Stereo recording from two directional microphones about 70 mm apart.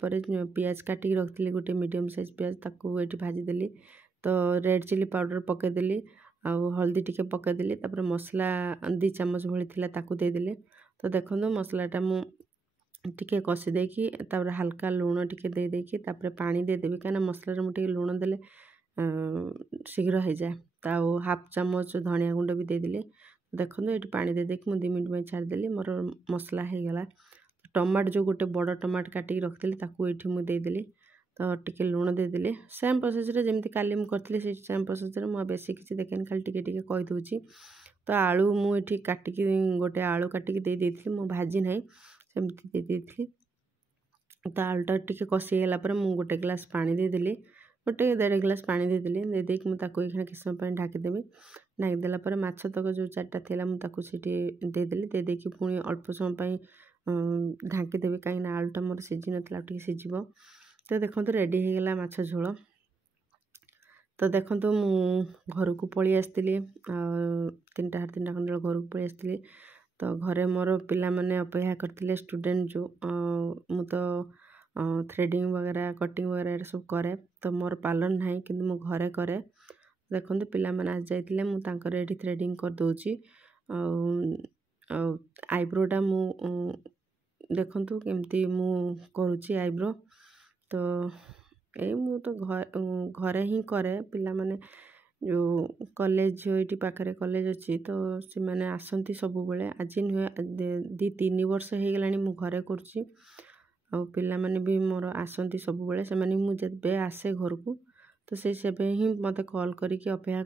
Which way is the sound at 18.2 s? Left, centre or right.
Right.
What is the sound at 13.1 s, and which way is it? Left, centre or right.
Speech, right.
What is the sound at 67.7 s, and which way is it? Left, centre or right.
Speech, right.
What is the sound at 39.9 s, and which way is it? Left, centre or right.
Speech, right.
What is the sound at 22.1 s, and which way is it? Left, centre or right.
Speech, right.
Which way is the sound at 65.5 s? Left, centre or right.
Right.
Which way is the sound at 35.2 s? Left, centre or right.
Right.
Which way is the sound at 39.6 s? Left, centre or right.
Centre.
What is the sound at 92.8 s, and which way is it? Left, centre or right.
Speech, centre.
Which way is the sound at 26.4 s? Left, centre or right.
Right.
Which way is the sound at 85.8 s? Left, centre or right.
Centre.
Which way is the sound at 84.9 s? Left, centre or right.
Right.